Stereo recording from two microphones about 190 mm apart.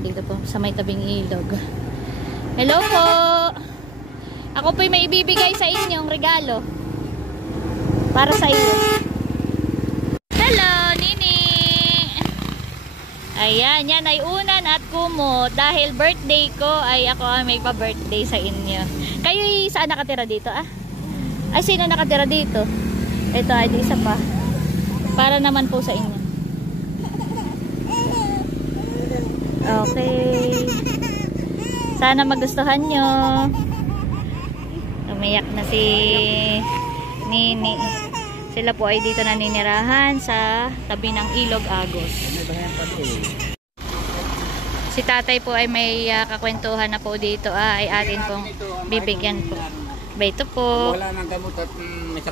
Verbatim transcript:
Dito po sa may tabing ilog. Hello po! Ako po'y may ibibigay sa inyong regalo. Para sa iyo. Hello, Nini! Ayan, yan ay unan at kumot. Dahil birthday ko, ay ako ay may pa-birthday sa inyo. Kayo saan nakatira dito ah? Ay, sino nakatira dito? Ito ay isa pa. Para naman po sa inyo. Okay. Sana magustuhan nyo. Umiyak na si Nini. Sila po ay dito naninirahan sa tabi ng Ilog Agos. Si tatay po ay may uh, kakwentuhan na po dito. Ah, ay atin pong bibigyan po. Ba ito po. Wala nang gamot at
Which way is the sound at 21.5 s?
25° right (ahead or behind).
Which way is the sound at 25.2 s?
25° right (ahead or behind).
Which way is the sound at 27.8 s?
50° left (ahead or behind).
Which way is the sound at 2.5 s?
30° right (ahead or behind).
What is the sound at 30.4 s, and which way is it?
Speech, 60° left (ahead or behind).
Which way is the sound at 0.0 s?
25° right (ahead or behind).